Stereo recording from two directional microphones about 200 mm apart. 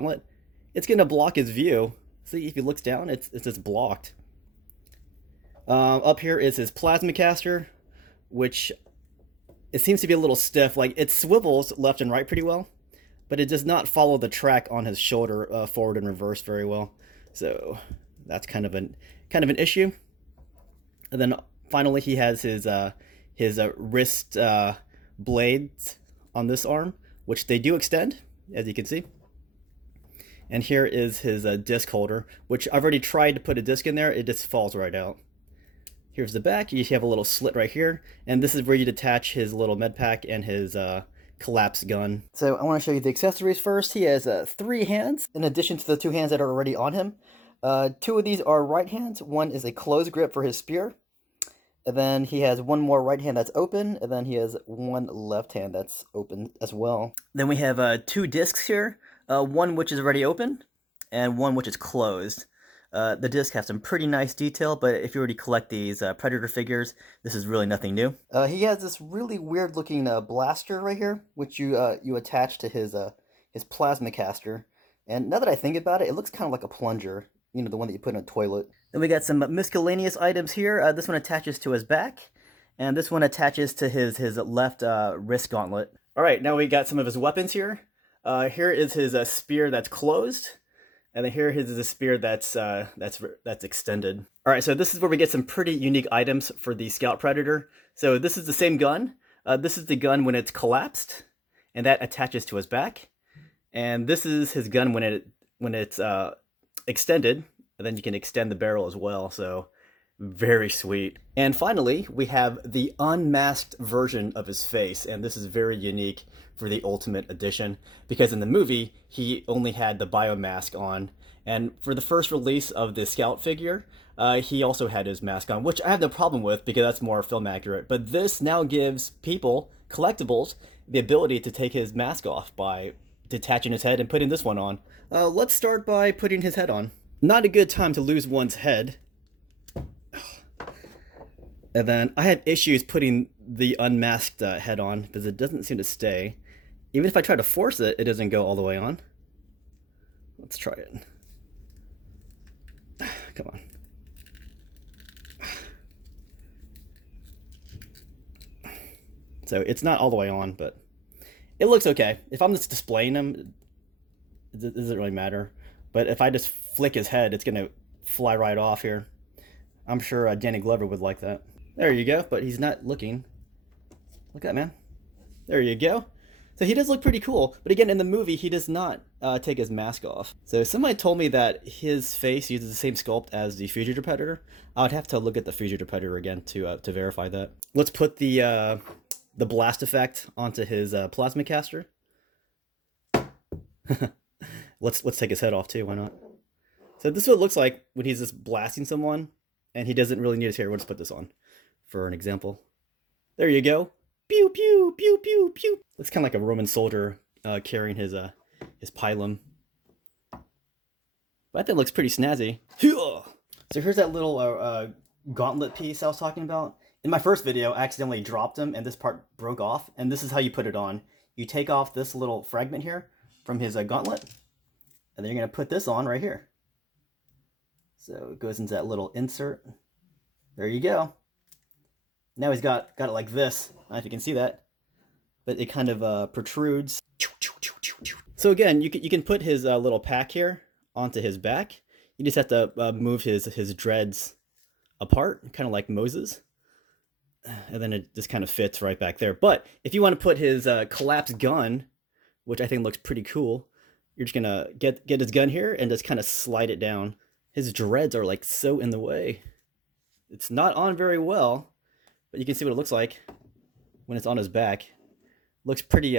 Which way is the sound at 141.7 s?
45° right (ahead or behind).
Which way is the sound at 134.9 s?
45° right (ahead or behind).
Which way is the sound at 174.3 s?
50° right (ahead or behind).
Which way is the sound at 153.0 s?
45° right (ahead or behind).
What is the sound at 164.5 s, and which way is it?
A man's voice, 45° right (ahead or behind).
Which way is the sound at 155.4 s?
45° right (ahead or behind).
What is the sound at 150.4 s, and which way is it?
Speech, 50° right (ahead or behind).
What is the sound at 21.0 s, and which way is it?
Speech, 45° right (ahead or behind).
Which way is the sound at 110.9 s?
10° right (ahead or behind).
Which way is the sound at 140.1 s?
40° right (ahead or behind).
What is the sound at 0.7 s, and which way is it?
Speech, 45° right (ahead or behind).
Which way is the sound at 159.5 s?
45° right (ahead or behind).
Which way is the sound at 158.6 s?
40° right (ahead or behind).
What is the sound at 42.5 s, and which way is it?
Speech, 10° right (ahead or behind).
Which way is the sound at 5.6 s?
50° right (ahead or behind).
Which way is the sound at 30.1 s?
45° right (ahead or behind).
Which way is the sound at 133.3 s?
30° right (ahead or behind).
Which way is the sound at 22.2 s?
45° right (ahead or behind).